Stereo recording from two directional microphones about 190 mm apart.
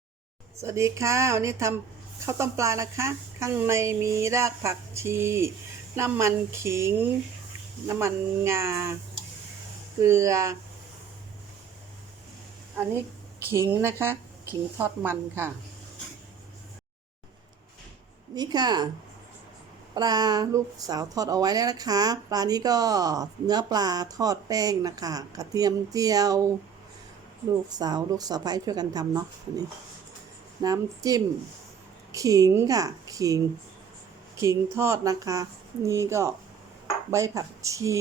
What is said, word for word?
สวัสดีค่ะวันนี้ทำข้าวต้มปลานะคะข้างในมีรากผักชีน้ำมันขิงน้ำมันงาเกลืออันนี้ขิงนะคะขิงทอดมันค่ะนี่ค่ะปลาลูกสาวทอดเอาไว้แล้วนะคะปลานี้ก็เนื้อปลาทอดแป้งนะคะกระเทียมเจียวลูกสาวลูกสาวพายช่วยกันทำเนาะอันนี้น้ำจิ้มขิงค่ะขิงขิงทอดนะคะนี่ก็ใบผักชี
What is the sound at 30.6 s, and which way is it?
A woman's voice, 20° right (ahead or behind).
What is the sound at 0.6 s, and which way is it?
A woman's voice, 15° right (ahead or behind).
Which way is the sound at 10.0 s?
15° right (ahead or behind).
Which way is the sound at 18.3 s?
20° right (ahead or behind).